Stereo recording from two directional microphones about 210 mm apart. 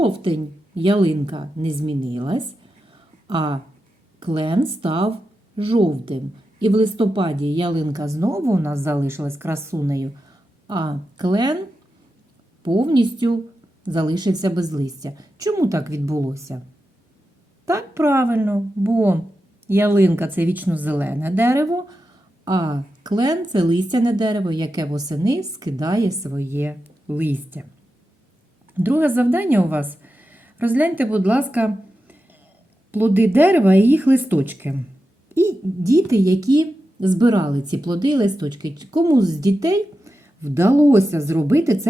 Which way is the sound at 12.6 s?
20° right (ahead or behind).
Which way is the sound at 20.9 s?
10° right (ahead or behind).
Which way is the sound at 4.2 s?
25° right (ahead or behind).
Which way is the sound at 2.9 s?
20° right (ahead or behind).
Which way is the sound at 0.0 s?
25° right (ahead or behind).